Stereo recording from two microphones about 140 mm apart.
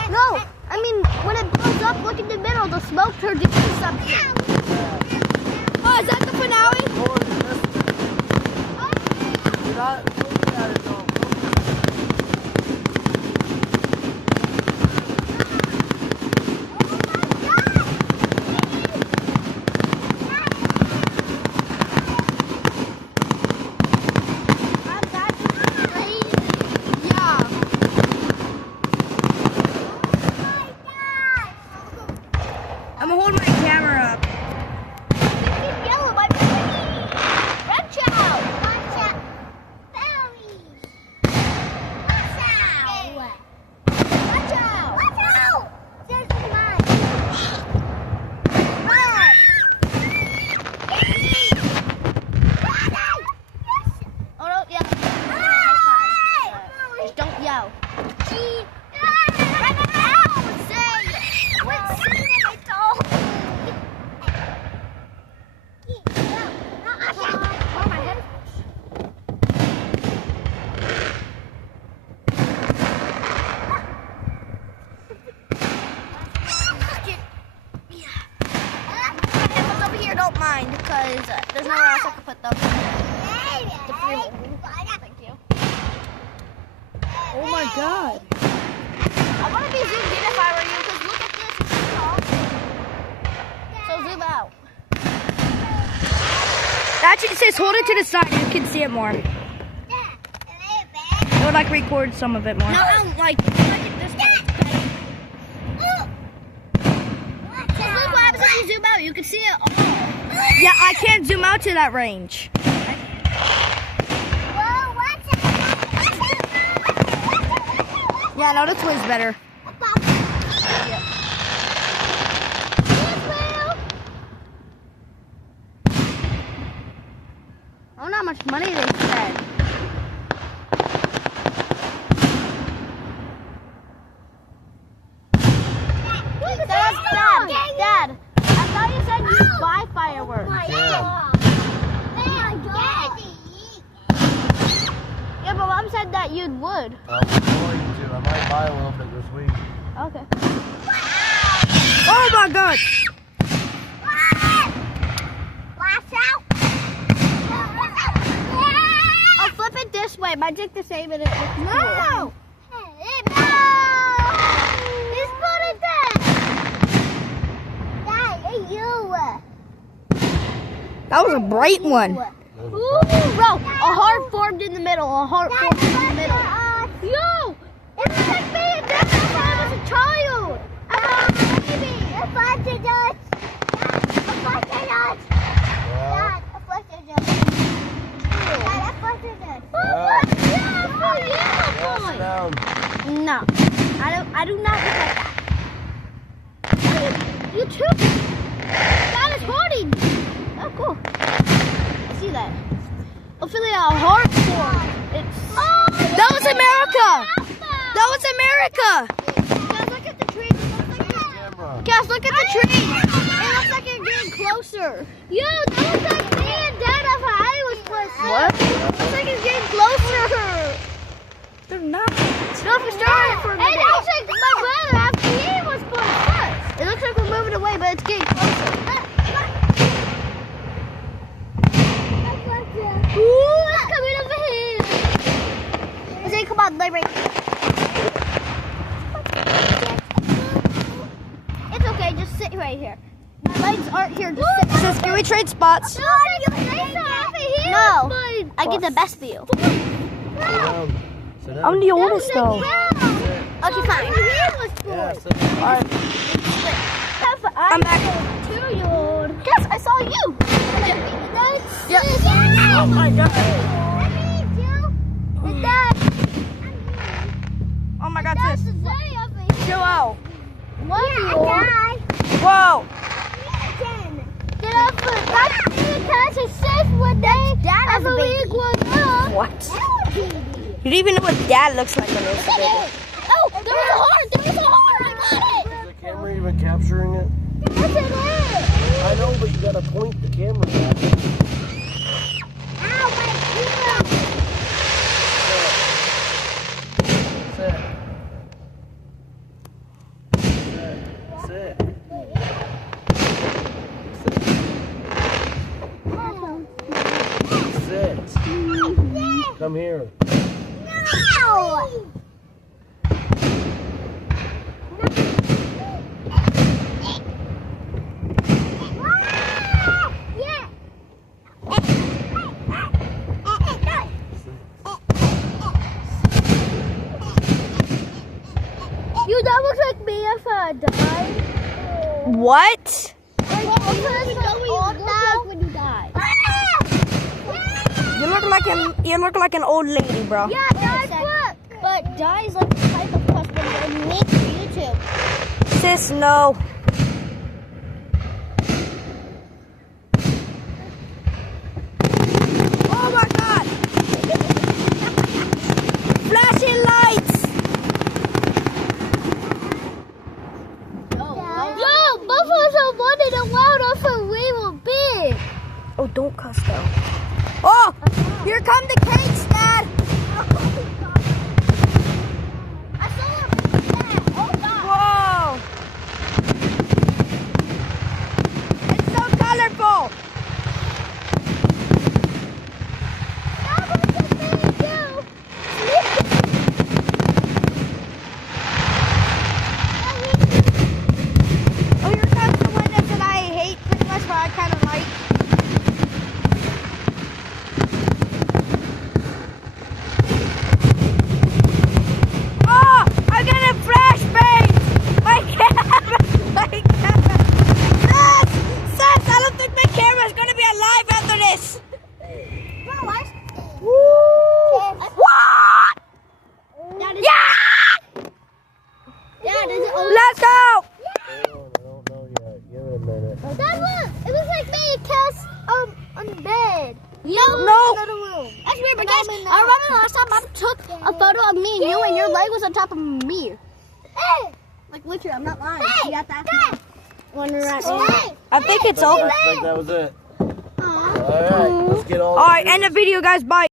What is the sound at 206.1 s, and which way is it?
A child's voice, centre (ahead or behind).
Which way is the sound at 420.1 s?
Centre (ahead or behind).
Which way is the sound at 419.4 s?
40° right (ahead or behind).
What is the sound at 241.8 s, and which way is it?
Music, centre (ahead or behind).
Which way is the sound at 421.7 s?
45° left (ahead or behind).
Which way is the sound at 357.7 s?
5° right (ahead or behind).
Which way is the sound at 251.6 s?
5° right (ahead or behind).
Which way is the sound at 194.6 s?
10° right (ahead or behind).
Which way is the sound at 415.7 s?
10° left (ahead or behind).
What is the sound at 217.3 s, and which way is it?
Children playing, 10° right (ahead or behind).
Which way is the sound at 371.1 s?
15° right (ahead or behind).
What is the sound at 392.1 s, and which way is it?
Fireworks, 5° right (ahead or behind).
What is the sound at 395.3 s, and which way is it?
Fireworks, 15° right (ahead or behind).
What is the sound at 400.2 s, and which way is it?
Fireworks, 10° right (ahead or behind).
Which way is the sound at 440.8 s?
55° right (ahead or behind).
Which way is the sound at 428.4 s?
50° right (ahead or behind).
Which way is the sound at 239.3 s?
40° right (ahead or behind).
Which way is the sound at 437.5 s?
20° right (ahead or behind).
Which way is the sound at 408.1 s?
25° left (ahead or behind).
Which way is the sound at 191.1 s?
15° right (ahead or behind).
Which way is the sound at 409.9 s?
50° left (ahead or behind).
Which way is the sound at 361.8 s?
35° left (ahead or behind).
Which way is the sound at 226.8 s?
10° left (ahead or behind).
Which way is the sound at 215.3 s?
Centre (ahead or behind).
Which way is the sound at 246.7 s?
5° left (ahead or behind).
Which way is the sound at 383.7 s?
Centre (ahead or behind).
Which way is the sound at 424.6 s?
30° right (ahead or behind).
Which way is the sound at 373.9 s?
20° right (ahead or behind).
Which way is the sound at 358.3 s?
Centre (ahead or behind).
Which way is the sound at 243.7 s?
5° left (ahead or behind).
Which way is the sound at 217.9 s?
10° left (ahead or behind).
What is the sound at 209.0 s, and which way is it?
Firecracker, 25° right (ahead or behind).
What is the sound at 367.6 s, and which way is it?
Artillery fire, 20° left (ahead or behind).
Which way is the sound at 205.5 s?
Centre (ahead or behind).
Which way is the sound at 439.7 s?
45° right (ahead or behind).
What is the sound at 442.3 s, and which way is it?
Speech, 10° left (ahead or behind).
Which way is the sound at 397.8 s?
5° right (ahead or behind).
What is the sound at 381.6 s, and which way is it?
Fireworks, 5° right (ahead or behind).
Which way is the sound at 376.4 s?
15° right (ahead or behind).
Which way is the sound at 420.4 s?
5° right (ahead or behind).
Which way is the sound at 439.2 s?
30° right (ahead or behind).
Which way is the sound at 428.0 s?
25° right (ahead or behind).